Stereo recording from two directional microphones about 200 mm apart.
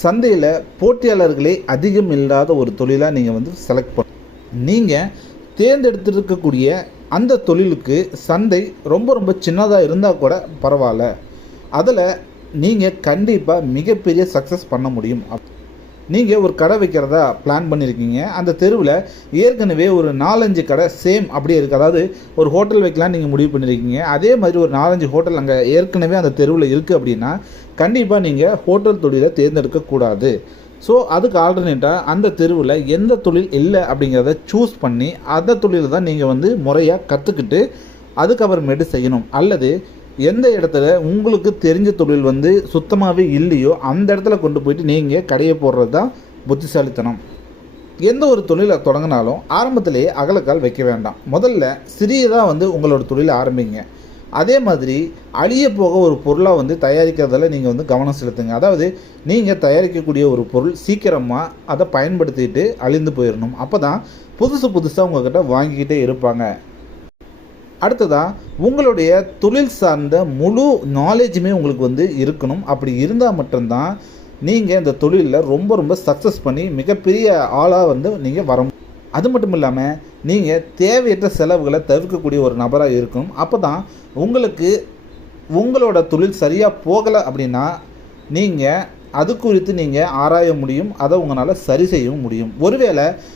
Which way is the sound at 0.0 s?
20° left (ahead or behind).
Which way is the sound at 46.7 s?
20° left (ahead or behind).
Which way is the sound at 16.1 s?
20° left (ahead or behind).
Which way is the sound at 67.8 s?
20° left (ahead or behind).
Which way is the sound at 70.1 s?
15° left (ahead or behind).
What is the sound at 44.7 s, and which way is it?
Speech, 25° left (ahead or behind).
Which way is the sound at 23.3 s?
25° left (ahead or behind).